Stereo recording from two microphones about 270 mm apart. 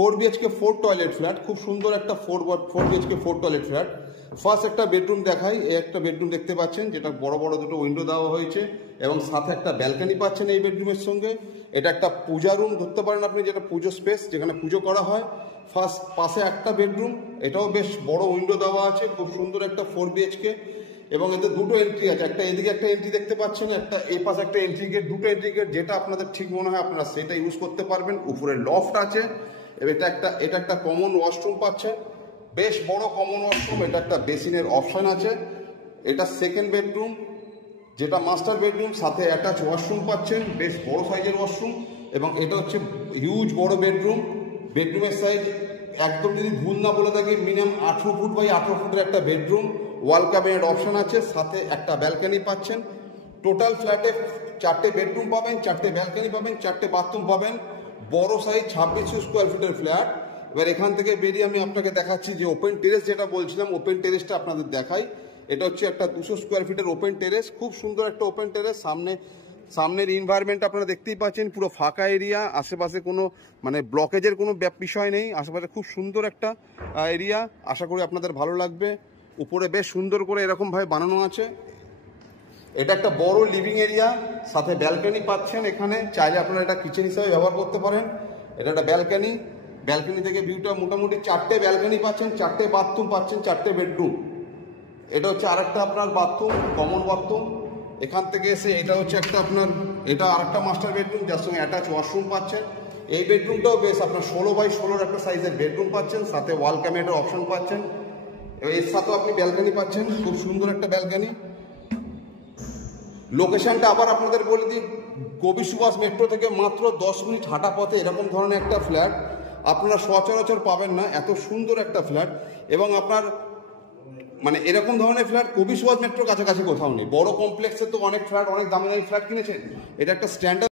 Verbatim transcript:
Four BHK four toilet flat खूब सुंदर एक four four BHK four toilet flat first एक बेडरूम देखाई एक बेडरूम देखते पाচ্ছেন যেটা বড় বড় দুটো উইন্ডো দেওয়া হয়েছে এবং সাথে একটা ব্যালকনি পাচ্ছেন এই বেডরুমের সঙ্গে। এটা একটা পূজা রুম ধরতে পারেন আপনি, যেটা পুজো স্পেস যেখানে পুজো করা হয়। ফার্স্ট পাশে একটা বেডরুম, এটাও বেশ বড় উইন্ডো দেওয়া আছে, খুব সুন্দর একটা ফোর বিএচকে এবং এতে দুটো এন্ট্রি আছে, একটা এদিকে একটা এন্ট্রি দেখতে পাচ্ছেন, একটা এই পাশে একটা এন্ট্রি গেট, দুটো এন্ট্রি গেট যেটা আপনাদের ঠিক মনে হয় আপনারা সেটা ইউজ করতে পারবেন। উপরে লফট আছে, এটা একটা এটা একটা কমন ওয়াশরুম পাচ্ছেন, বেশ বড় কমন ওয়াশরুম। এটা একটা বেসিনের অপশন আছে। এটা সেকেন্ড বেডরুম যেটা মাস্টার বেডরুম, সাথে অ্যাটাচ ওয়াশরুম পাচ্ছেন, বেশ বড় সাইজের ওয়াশরুম। এবং এটা হচ্ছে হিউজ বড় বেডরুম। বেডরুমের সাইজ একদম যদি ভুল না বলে থাকি মিনিমাম আঠেরো ফুট বাই আঠেরো ফুটের একটা বেডরুম। ওয়াল ক্যাবিনেট অপশন আছে, সাথে একটা ব্যালকনি পাচ্ছেন। টোটাল ফ্ল্যাটে চারটে বেডরুম পাবেন, চারটে ব্যালকনি পাবেন, চারটে বাথরুম পাবেন। বড় সাইজ ছাব্বিশশো স্কোয়ার ফিটের ফ্ল্যাট। এবার এখান থেকে বেরিয়ে আমি আপনাকে দেখাচ্ছি যে ওপেন টেরেস যেটা বলছিলাম, ওপেন টেরেসটা আপনাদের দেখাই। এটা হচ্ছে একটা দুশো স্কোয়ার ফিটের ওপেন টেরেস, খুব সুন্দর একটা ওপেন টেরেস। সামনে সামনের ইনভায়রনমেন্ট আপনারা দেখতেই পাচ্ছেন, পুরো ফাঁকা এরিয়া, আশেপাশে কোনো মানে ব্লকেজের কোনো বিষয় নেই, আশেপাশে খুব সুন্দর একটা এরিয়া। আশা করি আপনাদের ভালো লাগবে। উপরে বেশ সুন্দর করে এরকমভাবে বানানো আছে। এটা একটা বড় লিভিং এরিয়া, সাথে ব্যালকনি পাচ্ছেন এখানে, চাইলে আপনারা এটা কিচেন হিসাবে ব্যবহার করতে পারেন। এটা একটা ব্যালকনি, ব্যালকনি থেকে ভিউটা মোটামুটি চারটে ব্যালকনি পাচ্ছেন, চারটে বাথরুম পাচ্ছেন, চারটে বেডরুম। এটা হচ্ছে আরেকটা আপনার বাথরুম, কমন বাথরুম। এখান থেকে এসে এটা হচ্ছে একটা আপনার এটা আরেকটা মাস্টার বেডরুম যার সঙ্গে অ্যাটাচ ওয়াশরুম পাচ্ছেন। এই বেডরুমটাও বেশ আপনার ষোলো বাই ষোলোর একটা সাইজের বেডরুম পাচ্ছেন, সাথে ওয়াল ক্যাবিনেটের অপশন পাচ্ছেন। এর সাথেও আপনি ব্যালকনি পাচ্ছেন, খুব সুন্দর একটা ব্যালকনি। লোকেশনটা আবার আপনাদের বলে দিই, কবি সুভাষ মেট্রো থেকে মাত্র দশ মিনিট হাঁটা পথে এরকম ধরনের একটা ফ্ল্যাট আপনারা সচরাচর পাবেন না, এত সুন্দর একটা ফ্ল্যাট। এবং আপনার মানে এরকম ধরনের ফ্ল্যাট কবি সুভাষ মেট্রোর কাছাকাছি কোথাও নেই। বড় কমপ্লেক্সে তো অনেক ফ্ল্যাট, অনেক দামি দামি ফ্ল্যাট কিনেছেন, এটা একটা স্ট্যান্ডার্ড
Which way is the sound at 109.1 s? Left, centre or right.
Centre.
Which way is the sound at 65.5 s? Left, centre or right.
Centre.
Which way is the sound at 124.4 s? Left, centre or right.
Left.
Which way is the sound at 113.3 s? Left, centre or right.
Centre.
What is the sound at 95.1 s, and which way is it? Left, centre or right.
A man's voice, centre.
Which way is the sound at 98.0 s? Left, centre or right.
Centre.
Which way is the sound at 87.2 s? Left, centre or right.
Centre.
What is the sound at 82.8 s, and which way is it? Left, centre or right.
A man's voice, centre.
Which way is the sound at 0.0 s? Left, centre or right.
Centre.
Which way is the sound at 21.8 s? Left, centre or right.
Centre.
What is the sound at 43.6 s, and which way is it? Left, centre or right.
A man's voice, left.